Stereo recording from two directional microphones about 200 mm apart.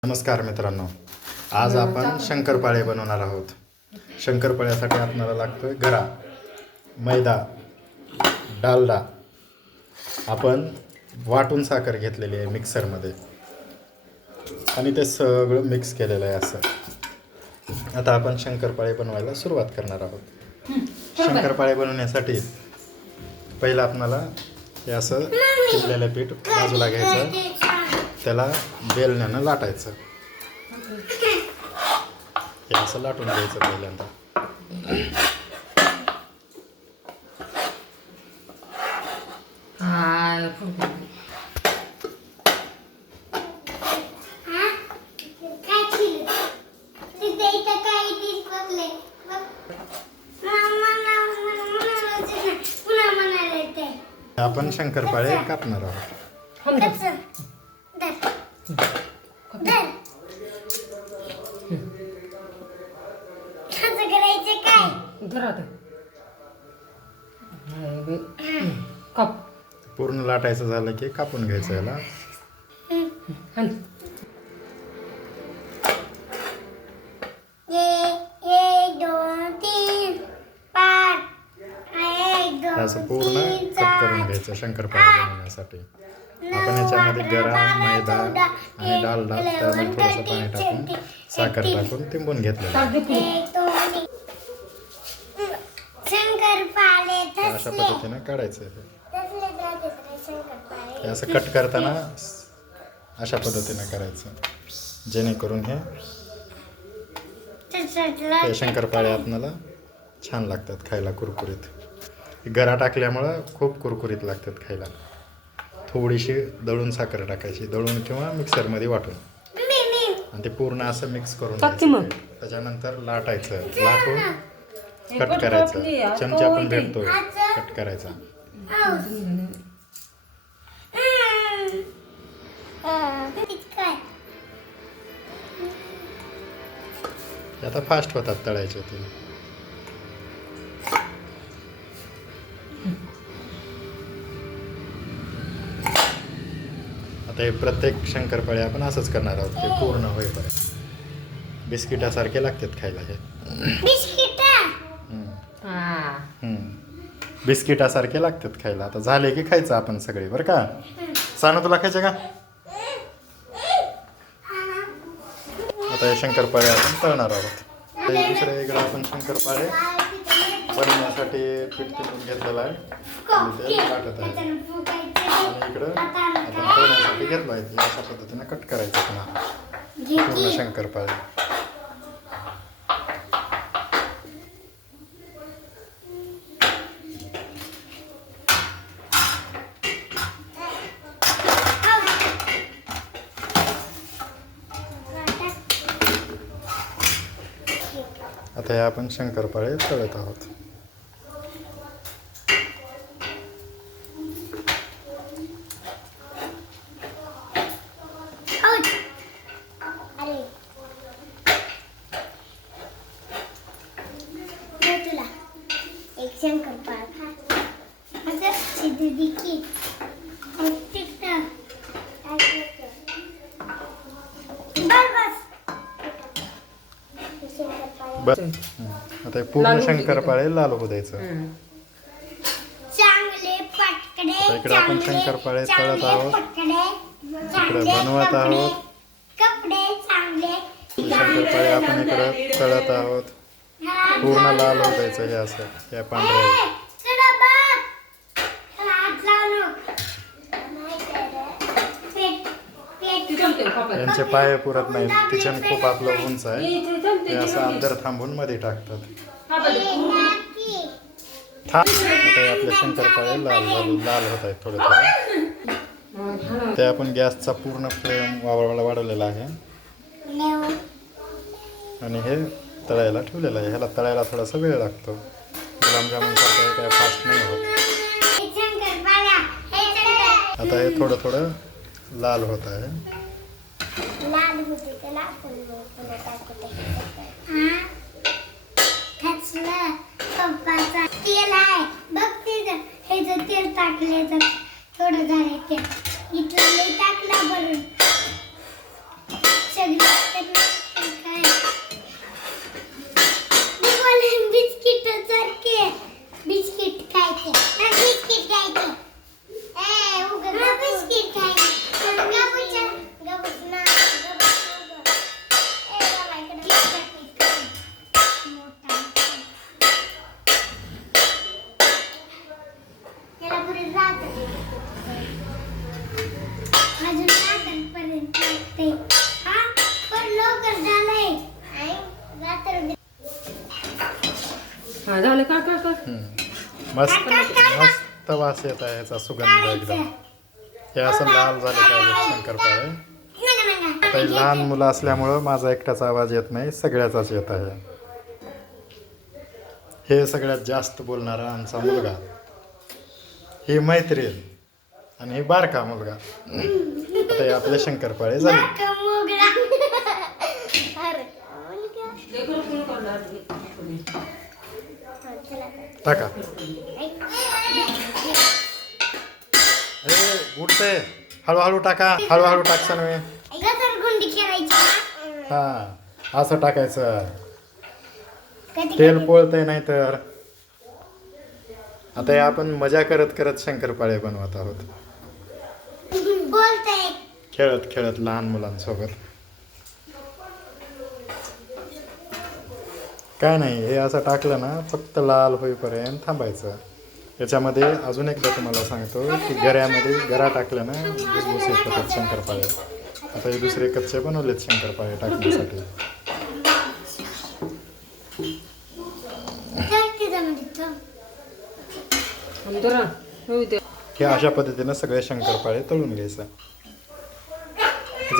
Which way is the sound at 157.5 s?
10° right (ahead or behind).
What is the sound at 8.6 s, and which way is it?
Speech, centre (ahead or behind).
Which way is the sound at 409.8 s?
10° right (ahead or behind).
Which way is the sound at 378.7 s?
10° right (ahead or behind).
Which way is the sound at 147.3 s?
5° right (ahead or behind).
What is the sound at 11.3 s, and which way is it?
Speech, 5° right (ahead or behind).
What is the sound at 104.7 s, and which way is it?
Speech, centre (ahead or behind).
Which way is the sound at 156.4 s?
10° right (ahead or behind).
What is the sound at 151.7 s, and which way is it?
A man's voice, 5° right (ahead or behind).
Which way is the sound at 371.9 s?
Centre (ahead or behind).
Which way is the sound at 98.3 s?
Centre (ahead or behind).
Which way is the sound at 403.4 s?
Centre (ahead or behind).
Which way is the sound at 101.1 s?
5° left (ahead or behind).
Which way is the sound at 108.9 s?
Centre (ahead or behind).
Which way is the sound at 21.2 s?
Centre (ahead or behind).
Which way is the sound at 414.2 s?
Centre (ahead or behind).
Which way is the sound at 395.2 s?
10° right (ahead or behind).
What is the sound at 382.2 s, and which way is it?
A man's voice, centre (ahead or behind).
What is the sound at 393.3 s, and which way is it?
Speech, 10° right (ahead or behind).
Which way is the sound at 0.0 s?
5° left (ahead or behind).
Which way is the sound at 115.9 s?
Centre (ahead or behind).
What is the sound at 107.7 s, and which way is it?
A woman's voice, 60° right (ahead or behind).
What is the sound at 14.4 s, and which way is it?
Dishes, centre (ahead or behind).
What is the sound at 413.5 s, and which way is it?
Speech, 20° right (ahead or behind).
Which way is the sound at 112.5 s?
Centre (ahead or behind).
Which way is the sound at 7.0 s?
Centre (ahead or behind).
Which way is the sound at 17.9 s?
Centre (ahead or behind).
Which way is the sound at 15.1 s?
Centre (ahead or behind).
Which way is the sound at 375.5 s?
5° right (ahead or behind).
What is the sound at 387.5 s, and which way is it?
A man's voice, centre (ahead or behind).